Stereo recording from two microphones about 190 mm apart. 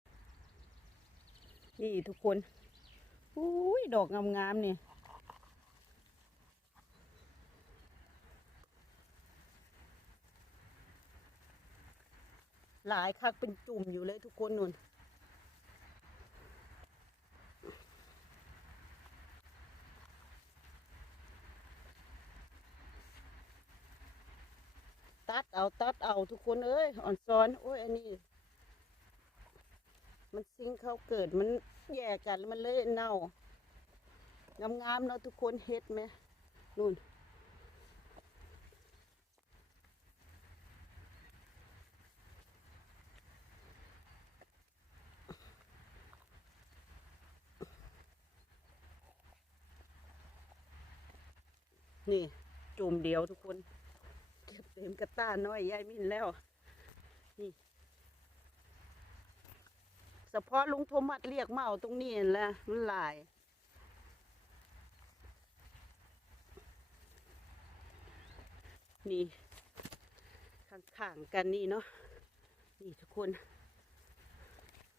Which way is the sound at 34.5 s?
20° left (ahead or behind).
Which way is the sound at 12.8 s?
15° left (ahead or behind).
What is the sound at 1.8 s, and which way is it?
Speech, 10° left (ahead or behind).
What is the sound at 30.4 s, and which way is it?
Speech, 15° left (ahead or behind).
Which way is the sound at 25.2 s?
20° left (ahead or behind).